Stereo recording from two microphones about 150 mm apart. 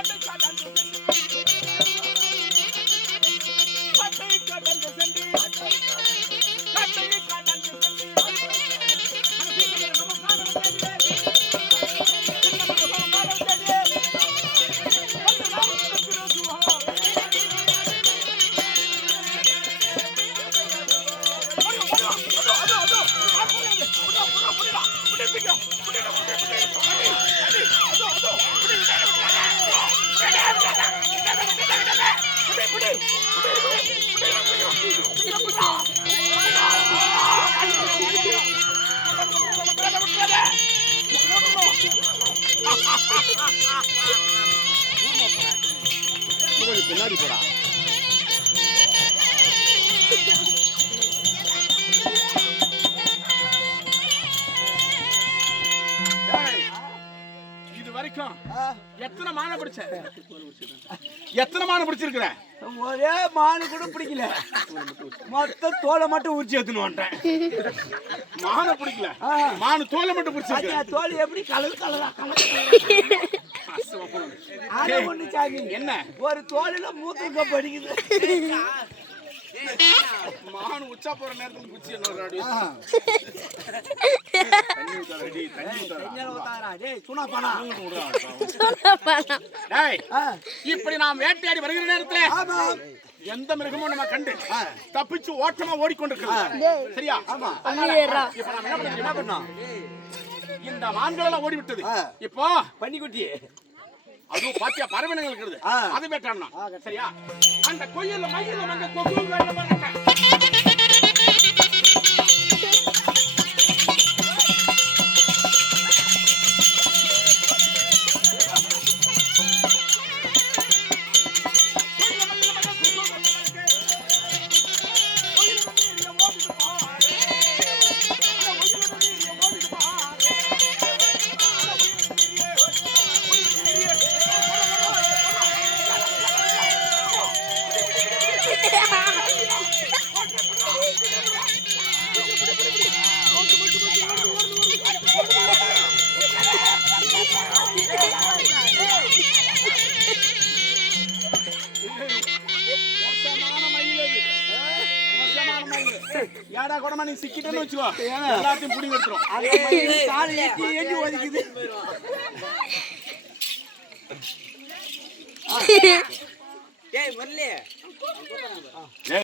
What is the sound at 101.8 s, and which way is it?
Speech, 15° left (ahead or behind).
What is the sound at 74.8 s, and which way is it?
Speech, 5° left (ahead or behind).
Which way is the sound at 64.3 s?
90° left.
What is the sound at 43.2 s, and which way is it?
Music, 15° left (ahead or behind).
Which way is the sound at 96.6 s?
30° right (ahead or behind).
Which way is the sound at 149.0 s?
90° left.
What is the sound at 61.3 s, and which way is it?
A man's voice, centre (ahead or behind).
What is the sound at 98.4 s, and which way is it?
Speech, 90° left.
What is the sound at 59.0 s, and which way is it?
A man's voice, centre (ahead or behind).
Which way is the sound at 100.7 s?
5° right (ahead or behind).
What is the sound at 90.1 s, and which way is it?
Speech, 10° left (ahead or behind).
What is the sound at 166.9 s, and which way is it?
Speech, 65° left (ahead or behind).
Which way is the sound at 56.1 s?
10° left (ahead or behind).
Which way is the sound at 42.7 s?
5° left (ahead or behind).